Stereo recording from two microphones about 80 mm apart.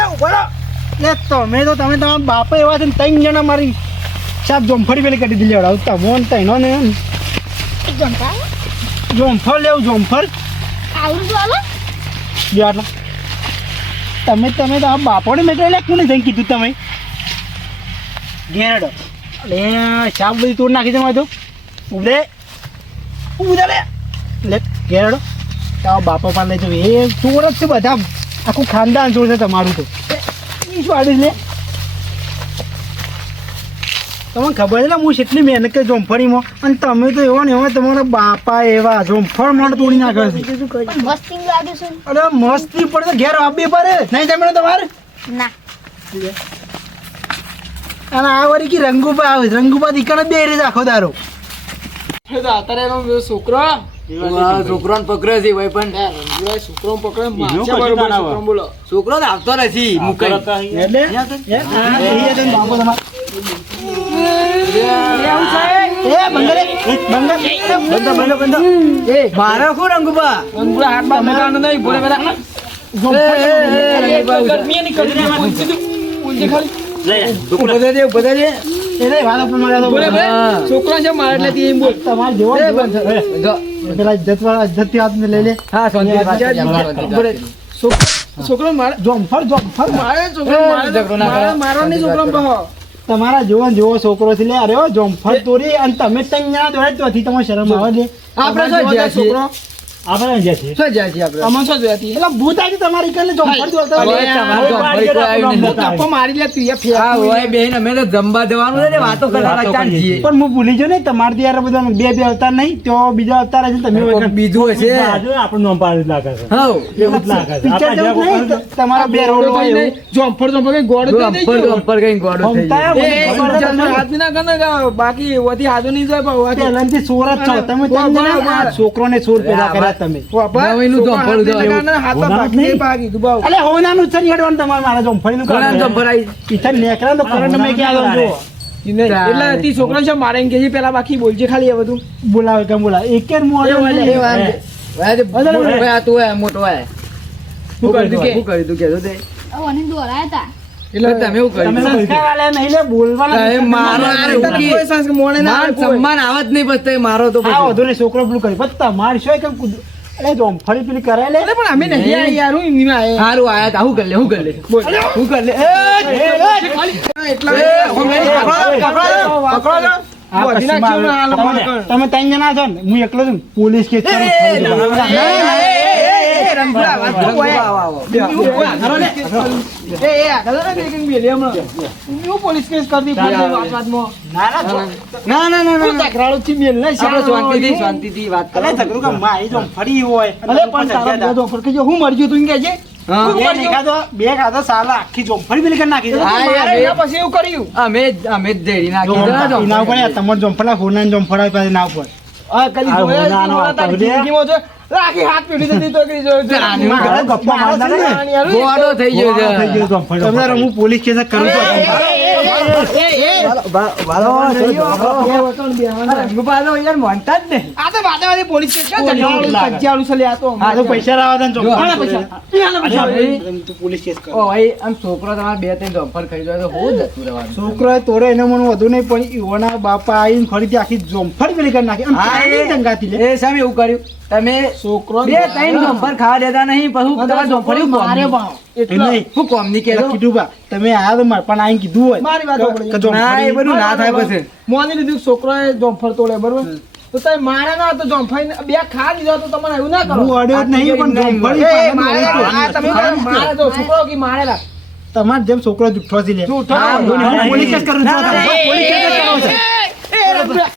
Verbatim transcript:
તમે તો તમે તમારા બાપા એવા છે ને ત્રણ જણા મારી સાત જોમફળી પેલી કાઢી દીધી લેવડાવ તમોન તૈનો ને જોમફળ લેવું જોમફળ જો આટલા તમે તમે તમારા બાપાને મેં કહે કોને જઈને કીધું તમે ઘેરડો એટલે સાપ બધી તોડ નાખી દે મારે તો ઉડે ઉડા લે લે ઘેરડો તારા બાપા પાસે લઈ જવું એ ચોર જ છે બધા આખું ખાનદાન ચોર છે તમારું તો ઈ વાડી લે તમને ખબર છે ને હું કેટલી મહેનત કરી જોમફળીમાં અને તમે તો એવો ને એવો તમારા બાપા એવા જોમફળ માં તોડી નાખે છે અરે મસ્તી પડે ઘેર આપી પડે નહીં જમીને તમારે ના અને આ વળી કે રંગુપા આવે રંગુપા દીકરા બે રે આખો દારો અત્યારે એનો છોકરો છોકરો પકડે છે ભાઈ પણ છોકરો પકડે બોલો છોકરો આવતો નથી મારા શું રંગુબા છોકરા છે મારે એટલે એમ બોલ તમારે જેવો છોકરો મારે જોમફળ જોમફળ મારે છોકરો મારો નહીં છોકરો તમારા જેવો જેવો છોકરો છે લે અરે જોમફળ તોડી અને તમે ત્યાં દોડે ત્યાંથી તમારે શરમ આવે લે આપણે છોકરો આપણે જ્યાં છીએ શું જ્યાં છીએ આપણે અમન શું જોયા હતી એટલે ભૂત આવી તમારી કને જોમફળ દોડતા તમારો મારી લે તું એ હા ઓય બેન અમે તો જંબા દેવાનું ને વાતો કરતા ચાલ છીએ પણ હું ભૂલી જો ને તમાર થી યાર બધા બે બે અવતાર નહીં તો બીજો અવતાર છે તમે બીજું હશે આપણું નામ પાડી લાગે છે હા એવું જ લાગે છે આપણે તમારા બે રોડ હોય જોમફળ જોમફળ ગોડ દે જોમફળ જોમફળ કઈ ગોડ થઈ હાથ ના કને બાકી ઓથી હાજો નહીં જાય બાકી એલાંથી સોરત છો તમે તમને છોકરોને સોર પેદા કર્યા તમે નવીનું જોમફળ જો હાથ બાકી બાકી દુબાવ અલે હોનાનું છે હેડવાનું તમાર મારા જોમફળનું કોણ જોમફળ આઈ ઈથા નેકરા તો કરંટ મે કે આલો જો એટલે તી છોકરા છે મારે કે પેલા બાકી બોલજે ખાલી એ બધું બોલાવે કેમ બોલા એકેર મોડે એ વાય ભાઈ આ તું મોટો આય હું કરી દઉં કે હું કરી દઉં કે દે ઓની દોરાય તા એટલે તમે એવું કરી તમે સંસ્કાર વાળા નહીં લે બોલવાના એ મારો કોઈ સંસ્કાર મોણે ના સન્માન આવત નહીં બસ મારો તો આ વધુ ને છોકરો પેલું કરી પત્તા મારશો કેમ અરે જોમફળી પેલી કરાય લે પણ અમે નહીં આ યાર હું ઇની માં હારું આયા તા હું કર લે હું કર લે બોલ હું કર લે એટલા પકડો તમે ત્રણ જણા છો ને હું એકલો છું પોલીસ કેસ પોલીસ કેસ કરી ના ના ના શાંતિથી વાત કરો ફરી હોય હું મરજુ તું કે છે બે ખાધો સાલા આખી જોમફળી પેલી કરી નાખી પછી એવું કર્યું અમે અમે દેરી નાખી નાવ પર તમાર જોમફળા હોના જોમફળા પાસે નાવ પર આ કલી જોયા તારી જિંદગીમાં જો રાખી હાથ પીડી દીધી તો કરી જો ગપ્પા મારતા ને ગોડો થઈ ગયો છે થઈ ગયો જોમફળ તમને હું પોલીસ કેસ કરું છું એ એ બાલો એ વતન બેહવાના રંગપાલો યાર મોનતા જ ને આ તો વાદાવાળી પોલીસ કેસ છે પંચાણું છે લે આ તો આ તો પૈસા રાવા દન જોમફળ પૈસા તું પોલીસ કેસ કર ઓ ભાઈ આમ છોકરો તમાર બે ત્રણ જોમફળ ખાઈ જાય તો હો જતું રહેવાનું છોકરો તોડે એને મને વધુ નહીં પણ ઈવોના બાપા આવીને ફરીથી આખી જોમફળ પેલી કરી નાખી આ દંગાતી લે એ સામે એવું કર્યું તમે છોકરો બે ત્રણ જોમફળ ખાવા દેતા નહીં પછી તમાર જોમફળ મારે બાવ એટલે હું કોમ ની કે કીધું બા તમે આ તો માર પણ આઈ કીધું હોય મારી વાત કે ના એ બધું ના થાય પછી મોની લીધું છોકરોએ જોમફળ તોડે બરોબર તો તમે મારા ના તો જોમફળ બે ખા લીધો તો તમને એવું ના કરો હું અડ્યો નહીં પણ જોમફળ મારે તમે મારે તો છોકરો કે મારેલા તમાર જેમ છોકરો જુઠ્ઠો છે લે જુઠ્ઠો પોલીસ કેસ કરું છું પોલીસ કેસ કરો છે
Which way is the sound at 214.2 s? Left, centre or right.
Right.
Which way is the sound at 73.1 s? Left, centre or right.
Left.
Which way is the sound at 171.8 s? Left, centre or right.
Right.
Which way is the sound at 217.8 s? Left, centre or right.
Centre.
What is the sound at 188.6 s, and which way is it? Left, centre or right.
Speech, centre.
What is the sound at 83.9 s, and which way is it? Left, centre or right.
Speech, right.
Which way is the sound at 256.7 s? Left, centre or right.
Centre.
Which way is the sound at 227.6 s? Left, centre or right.
Centre.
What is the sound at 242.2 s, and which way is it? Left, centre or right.
Speech, centre.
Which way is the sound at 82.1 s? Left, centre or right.
Right.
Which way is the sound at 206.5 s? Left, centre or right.
Centre.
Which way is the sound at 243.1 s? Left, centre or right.
Left.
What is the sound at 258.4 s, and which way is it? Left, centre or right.
Speech, centre.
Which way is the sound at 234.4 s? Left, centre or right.
Left.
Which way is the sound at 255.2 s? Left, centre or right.
Centre.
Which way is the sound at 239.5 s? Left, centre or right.
Left.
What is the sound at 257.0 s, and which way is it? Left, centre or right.
Speech, centre.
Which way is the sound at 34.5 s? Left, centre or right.
Centre.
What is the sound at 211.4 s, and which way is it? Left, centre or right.
A man's voice, right.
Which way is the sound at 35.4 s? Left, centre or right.
Centre.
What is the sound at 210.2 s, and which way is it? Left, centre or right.
Speech, centre.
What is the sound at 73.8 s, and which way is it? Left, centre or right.
Speech, centre.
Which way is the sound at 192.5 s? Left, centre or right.
Centre.